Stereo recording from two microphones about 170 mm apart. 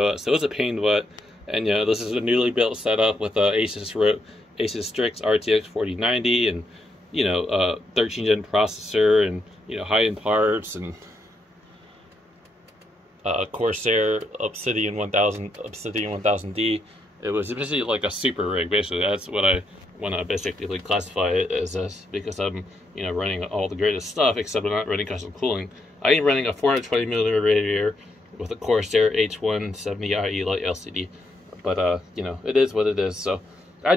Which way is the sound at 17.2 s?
15° right (ahead or behind).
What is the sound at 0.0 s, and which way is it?
Speech, 5° right (ahead or behind).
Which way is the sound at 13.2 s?
40° right (ahead or behind).